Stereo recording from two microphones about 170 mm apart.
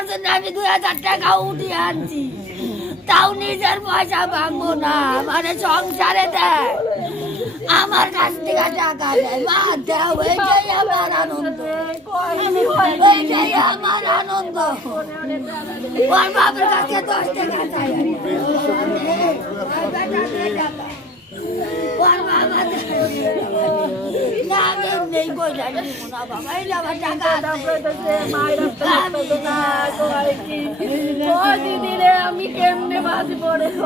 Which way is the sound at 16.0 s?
5° right (ahead or behind).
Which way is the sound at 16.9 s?
30° left (ahead or behind).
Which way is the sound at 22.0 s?
65° left (ahead or behind).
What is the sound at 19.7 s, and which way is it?
Chatter, 55° left (ahead or behind).